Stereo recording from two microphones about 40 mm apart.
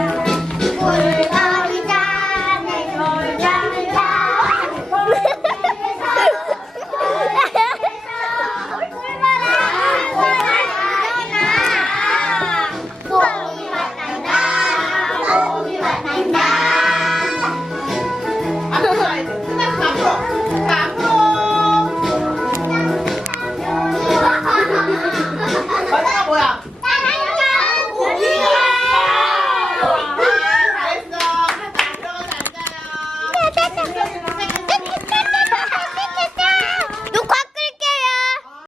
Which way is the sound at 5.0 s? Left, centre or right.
Centre.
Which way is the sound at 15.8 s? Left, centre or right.
Centre.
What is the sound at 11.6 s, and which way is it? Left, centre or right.
Crowd, centre.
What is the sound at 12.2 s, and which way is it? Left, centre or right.
Music, centre.